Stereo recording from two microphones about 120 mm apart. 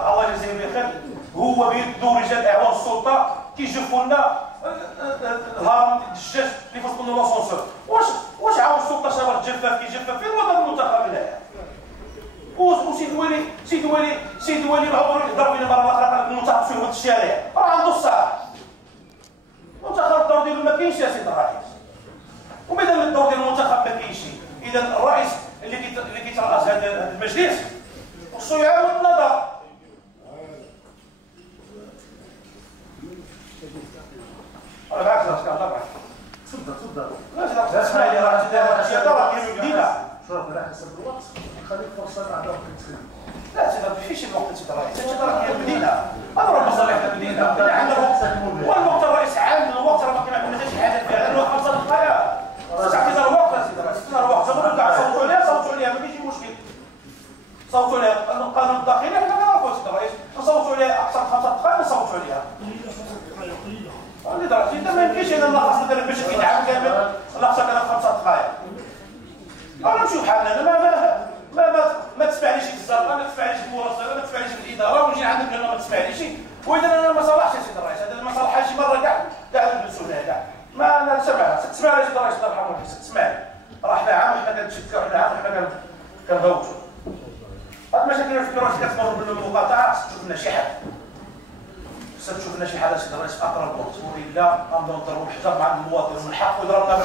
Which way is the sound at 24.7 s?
10° left (ahead or behind).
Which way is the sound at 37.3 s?
25° left (ahead or behind).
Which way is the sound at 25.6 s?
10° left (ahead or behind).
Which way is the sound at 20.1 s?
15° left (ahead or behind).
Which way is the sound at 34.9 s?
15° left (ahead or behind).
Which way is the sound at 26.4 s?
15° left (ahead or behind).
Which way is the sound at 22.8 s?
15° left (ahead or behind).